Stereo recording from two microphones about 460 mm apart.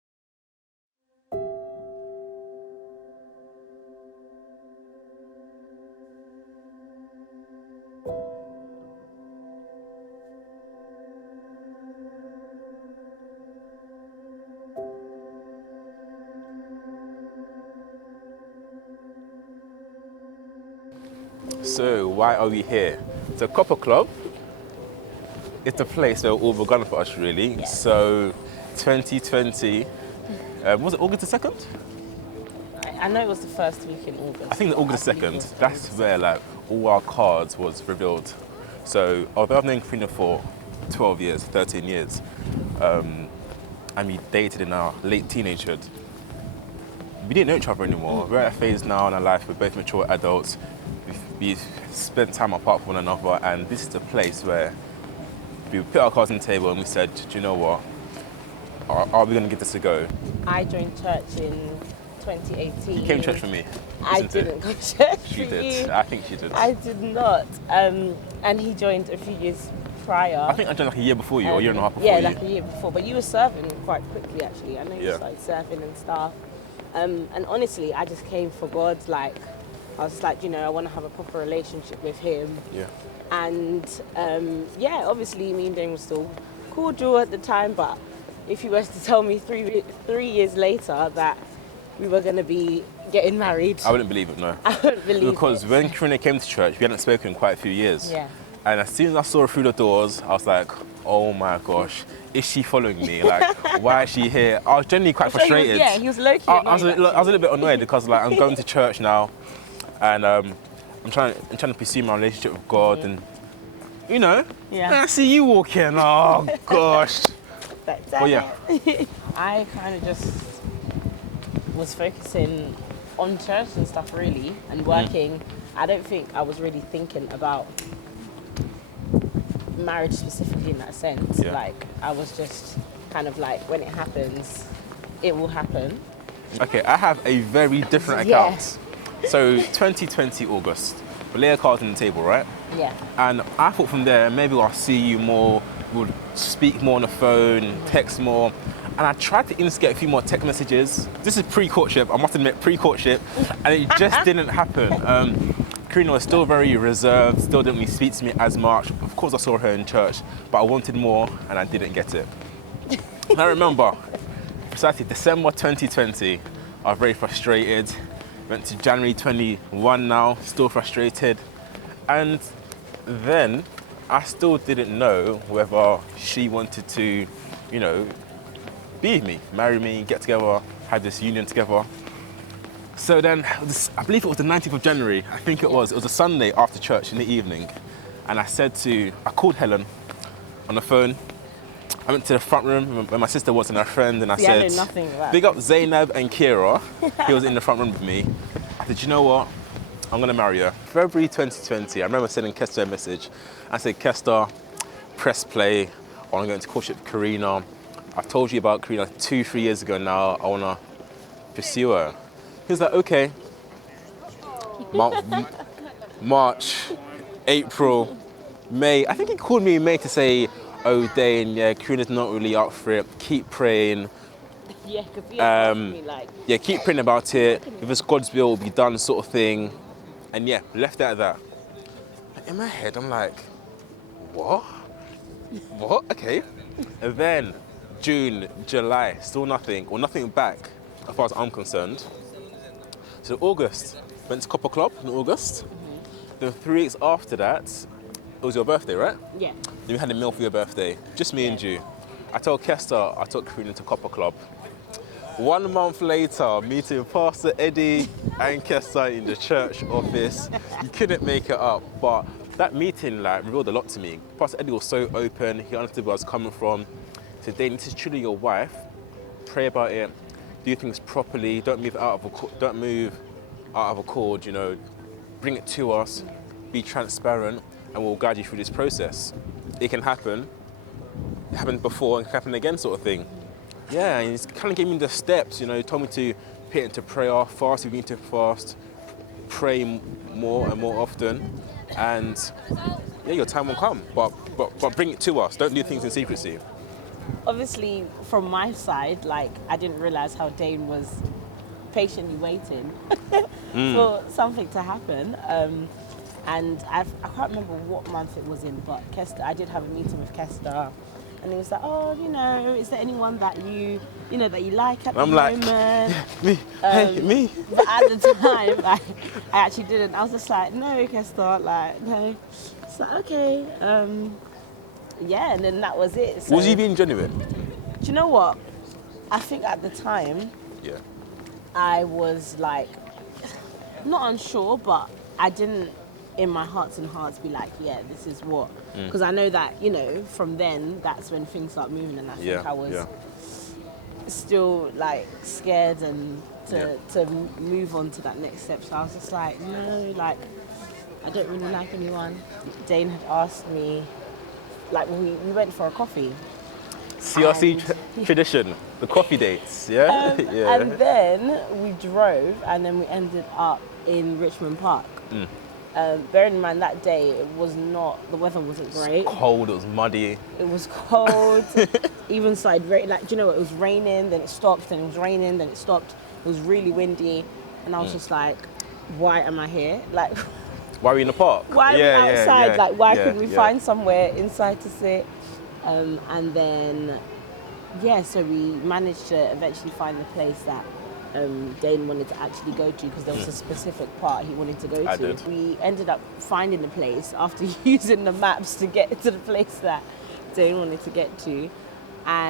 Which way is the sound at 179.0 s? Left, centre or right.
Right.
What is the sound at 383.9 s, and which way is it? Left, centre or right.
A woman's voice, right.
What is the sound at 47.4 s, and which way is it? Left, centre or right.
Speech, right.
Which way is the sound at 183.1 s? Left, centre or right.
Right.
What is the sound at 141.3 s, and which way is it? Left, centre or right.
Speech, right.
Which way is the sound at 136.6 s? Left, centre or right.
Right.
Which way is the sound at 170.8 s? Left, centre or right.
Right.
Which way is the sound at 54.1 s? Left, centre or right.
Right.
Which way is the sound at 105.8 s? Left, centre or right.
Left.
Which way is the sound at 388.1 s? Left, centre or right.
Right.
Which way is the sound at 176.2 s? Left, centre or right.
Right.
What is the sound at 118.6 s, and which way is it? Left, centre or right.
Speech, left.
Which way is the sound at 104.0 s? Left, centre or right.
Right.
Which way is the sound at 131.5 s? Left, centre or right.
Left.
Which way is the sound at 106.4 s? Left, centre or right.
Right.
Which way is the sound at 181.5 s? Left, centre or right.
Right.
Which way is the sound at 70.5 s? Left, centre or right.
Right.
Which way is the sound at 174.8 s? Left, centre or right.
Right.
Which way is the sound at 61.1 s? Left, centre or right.
Left.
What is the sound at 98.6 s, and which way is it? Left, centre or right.
Speech, right.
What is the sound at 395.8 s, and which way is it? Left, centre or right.
Speech, right.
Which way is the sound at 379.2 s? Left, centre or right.
Right.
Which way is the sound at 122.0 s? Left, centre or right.
Left.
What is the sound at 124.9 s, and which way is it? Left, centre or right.
Speech, left.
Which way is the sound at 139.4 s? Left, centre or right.
Right.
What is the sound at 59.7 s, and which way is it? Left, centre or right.
Speech, right.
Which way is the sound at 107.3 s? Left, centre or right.
Right.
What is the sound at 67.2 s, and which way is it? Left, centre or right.
Speech, left.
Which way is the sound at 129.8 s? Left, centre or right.
Left.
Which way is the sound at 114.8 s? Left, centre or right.
Right.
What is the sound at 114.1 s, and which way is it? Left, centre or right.
Speech, right.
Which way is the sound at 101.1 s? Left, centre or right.
Right.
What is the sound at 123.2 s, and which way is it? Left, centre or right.
Speech, left.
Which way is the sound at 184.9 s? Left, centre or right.
Right.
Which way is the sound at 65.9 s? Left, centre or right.
Right.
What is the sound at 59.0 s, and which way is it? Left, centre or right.
Speech, right.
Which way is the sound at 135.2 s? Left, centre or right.
Left.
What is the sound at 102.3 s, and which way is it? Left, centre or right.
Speech, right.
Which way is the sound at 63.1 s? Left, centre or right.
Right.